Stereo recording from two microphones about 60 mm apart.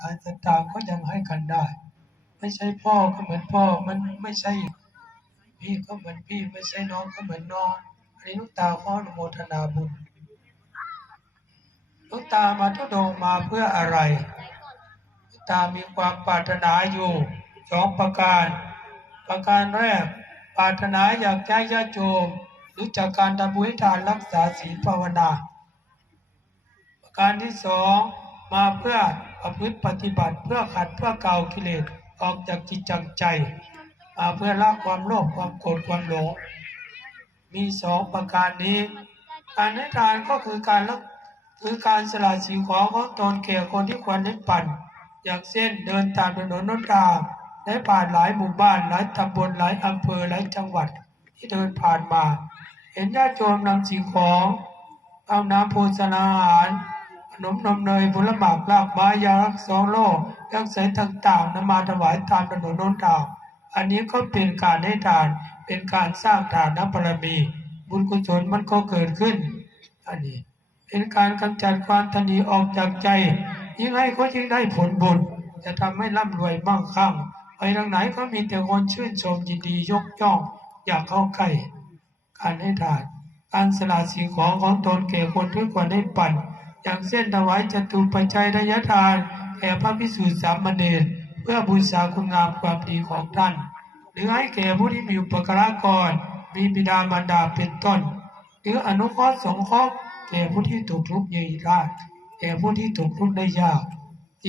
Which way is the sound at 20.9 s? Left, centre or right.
Right.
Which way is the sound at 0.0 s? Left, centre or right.
Right.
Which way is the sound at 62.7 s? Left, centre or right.
Right.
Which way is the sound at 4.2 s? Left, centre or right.
Right.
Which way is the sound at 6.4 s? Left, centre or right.
Right.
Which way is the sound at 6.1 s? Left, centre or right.
Right.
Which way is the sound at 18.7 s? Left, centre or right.
Right.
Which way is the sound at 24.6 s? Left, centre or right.
Right.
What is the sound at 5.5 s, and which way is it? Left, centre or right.
Speech, right.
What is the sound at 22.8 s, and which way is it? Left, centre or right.
Speech, right.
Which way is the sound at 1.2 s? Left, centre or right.
Right.